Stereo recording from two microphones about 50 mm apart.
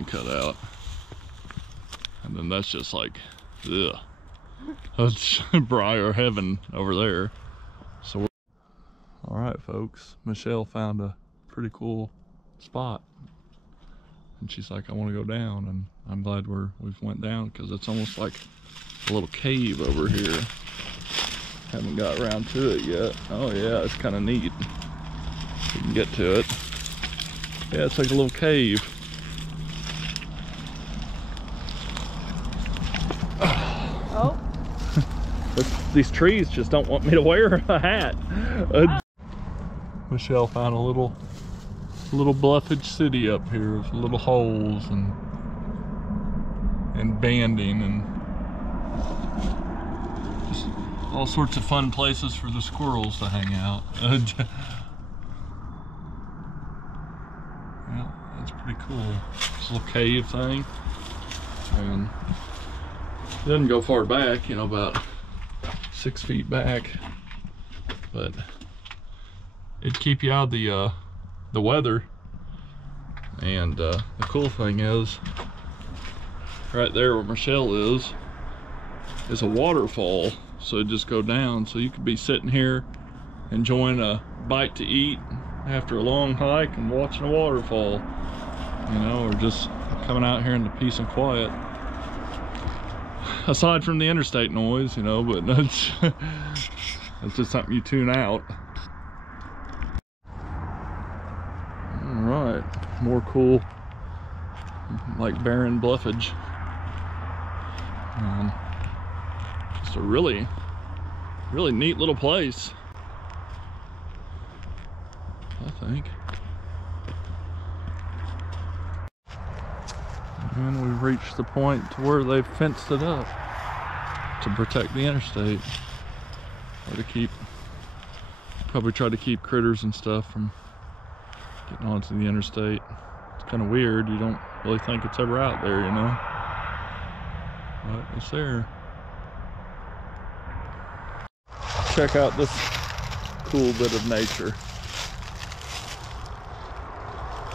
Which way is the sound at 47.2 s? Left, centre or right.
Left.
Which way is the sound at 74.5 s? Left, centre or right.
Left.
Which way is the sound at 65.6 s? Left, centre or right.
Left.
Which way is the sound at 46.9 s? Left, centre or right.
Centre.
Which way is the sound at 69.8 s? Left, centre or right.
Left.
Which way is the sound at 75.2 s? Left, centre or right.
Left.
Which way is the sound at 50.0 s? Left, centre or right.
Centre.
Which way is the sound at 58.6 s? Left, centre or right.
Left.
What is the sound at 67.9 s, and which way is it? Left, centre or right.
Livestock, left.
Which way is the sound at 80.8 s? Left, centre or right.
Left.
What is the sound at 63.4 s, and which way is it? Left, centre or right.
Speech, left.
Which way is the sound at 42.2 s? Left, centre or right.
Centre.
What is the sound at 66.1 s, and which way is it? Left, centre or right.
Speech, left.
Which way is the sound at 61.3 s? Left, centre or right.
Left.